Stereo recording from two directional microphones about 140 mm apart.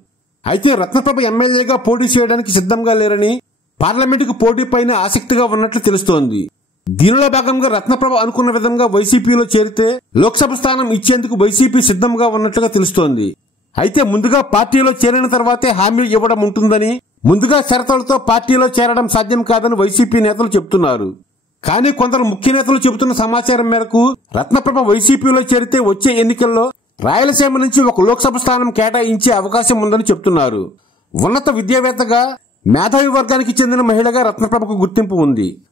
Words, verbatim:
అయితే రత్నప్రభ ఎమ్మెల్యేగా పోటీ చేయడానికి సిద్ధంగా లేరని, పార్లమెంటుకు పోటీపైన ఆసక్తిగా ఉన్నట్లు తెలుస్తోంది. దీనిలో భాగంగా రత్నప్రభ అనుకున్న విధంగా వైసీపీలో చేరితే లోక్సభ స్థానం ఇచ్చేందుకు వైసీపీ సిద్ధంగా ఉన్నట్లుగా తెలుస్తోంది. అయితే ముందుగా పార్టీలో చేరిన తర్వాతే హామీ ఇవ్వడం ఉంటుందని, ముందుగా షరతులతో పార్టీలో చేరడం సాధ్యం కాదని వైసీపీ నేతలు చెబుతున్నారు. కానీ కొందరు ముఖ్య నేతలు చెబుతున్న సమాచారం మేరకు రత్నప్రభ వైసీపీలో చేరితే వచ్చే ఎన్నికల్లో రాయలసీమ నుంచి ఒక లోక్సభ స్థానం కేటాయించే అవకాశం ఉందని చెబుతున్నారు. ఉన్నత విద్యావేత్తగా, మేధావి వర్గానికి చెందిన మహిళగా రత్నప్రభకు గుర్తింపు ఉంది.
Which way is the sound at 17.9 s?
35° left (ahead or behind).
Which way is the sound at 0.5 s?
40° left (ahead or behind).